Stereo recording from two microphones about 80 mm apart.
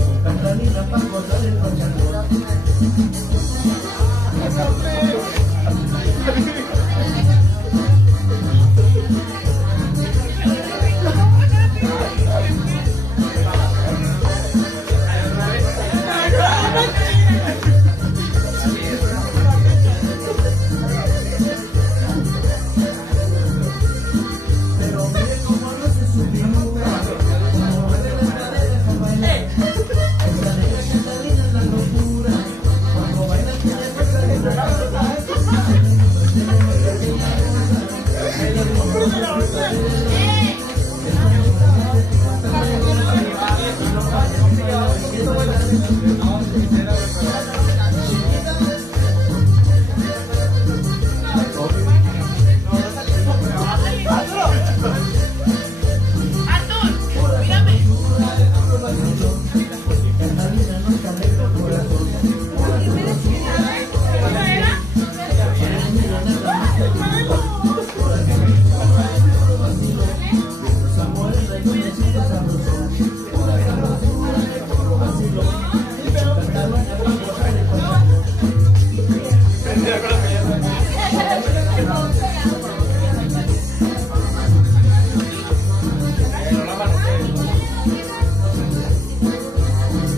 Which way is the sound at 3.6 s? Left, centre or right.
Right.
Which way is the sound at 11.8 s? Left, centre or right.
Right.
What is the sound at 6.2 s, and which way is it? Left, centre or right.
Music, right.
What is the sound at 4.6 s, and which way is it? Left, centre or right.
Music, right.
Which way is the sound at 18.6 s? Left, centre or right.
Right.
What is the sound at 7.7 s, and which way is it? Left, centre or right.
Music, right.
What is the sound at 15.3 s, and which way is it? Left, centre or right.
Music, right.